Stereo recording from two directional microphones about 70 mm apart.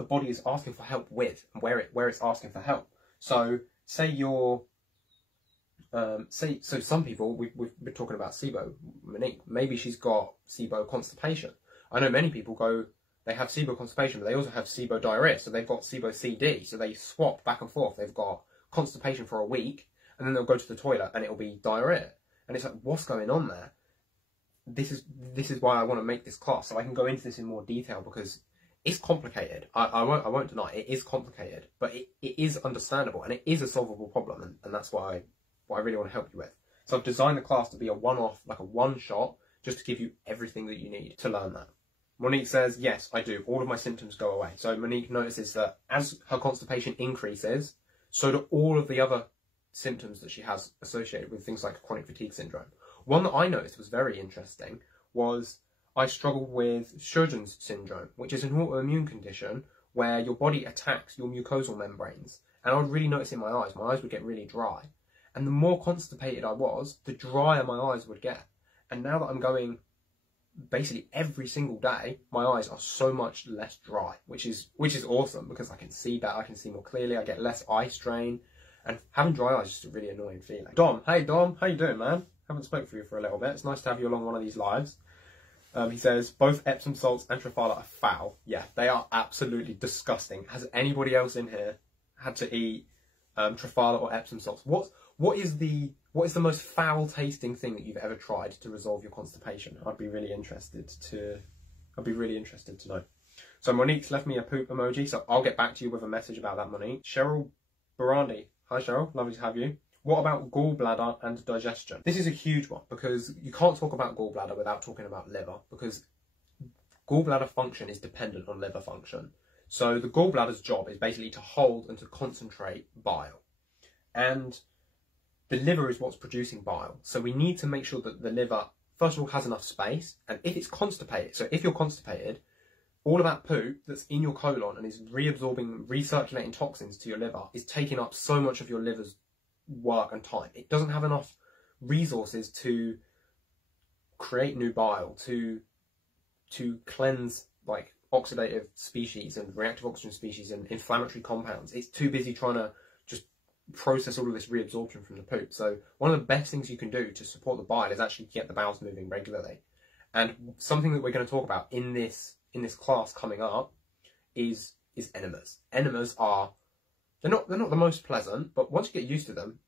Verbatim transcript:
the body is asking for help with, and where it where it's asking for help. So say you're um say so some people, we, we've been talking about SIBO, Monique, maybe she's got SIBO constipation. I know many people go, they have SIBO constipation, but they also have SIBO diarrhea, so they've got SIBO C D, so they swap back and forth. They've got constipation for a week, and then they'll go to the toilet and it'll be diarrhea, and it's like, what's going on there? This is this is why I want to make this class, so I can go into this in more detail, because it's complicated. I, I won't I won't deny it is complicated, but it, it is understandable, and it is a solvable problem, and, and that's what I what I really want to help you with. So I've designed the class to be a one-off, like a one-shot, just to give you everything that you need to learn that. Monique says, yes, I do. All of my symptoms go away. So Monique notices that as her constipation increases, so do all of the other symptoms that she has associated with things like chronic fatigue syndrome. One that I noticed was very interesting was I struggled with Sjögren's syndrome, which is an autoimmune condition where your body attacks your mucosal membranes. And I would really notice in my eyes, my eyes would get really dry. And the more constipated I was, the drier my eyes would get. And now that I'm going basically every single day, my eyes are so much less dry, which is which is awesome, because I can see better, I can see more clearly, I get less eye strain, and having dry eyes is just a really annoying feeling. Dom, hey Dom, how you doing, man? Haven't spoken for you for a little bit. It's nice to have you along one of these lives. Um, he says, both Epsom salts and Trafala are foul. Yeah, they are absolutely disgusting. Has anybody else in here had to eat um, Trafala or Epsom salts? What what is the What is the most foul-tasting thing that you've ever tried to resolve your constipation? I'd be really interested to. I'd be really interested to know. So Monique's left me a poop emoji, so I'll get back to you with a message about that, Monique. Cheryl Barandi, hi Cheryl, lovely to have you. What about gallbladder and digestion? This is a huge one, because you can't talk about gallbladder without talking about liver, because gallbladder function is dependent on liver function. So the gallbladder's job is basically to hold and to concentrate bile, and the liver is what's producing bile. So we need to make sure that the liver, first of all, has enough space. And if it's constipated, so if you're constipated, all of that poop that's in your colon and is reabsorbing, recirculating toxins to your liver is taking up so much of your liver's work and time. It doesn't have enough resources to create new bile, to, to cleanse like oxidative species and reactive oxygen species and inflammatory compounds. It's too busy trying to process all of this reabsorption from the poop. So one of the best things you can do to support the bile is actually get the bowels moving regularly. And something that we're going to talk about in this in this class coming up is is enemas. Enemas are they're not they're not the most pleasant, but once you get used to them,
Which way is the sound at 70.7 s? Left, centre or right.
Left.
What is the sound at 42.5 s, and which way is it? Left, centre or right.
Speech, left.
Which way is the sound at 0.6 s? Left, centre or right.
Left.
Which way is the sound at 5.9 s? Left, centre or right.
Centre.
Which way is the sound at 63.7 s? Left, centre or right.
Left.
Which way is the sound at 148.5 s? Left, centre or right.
Left.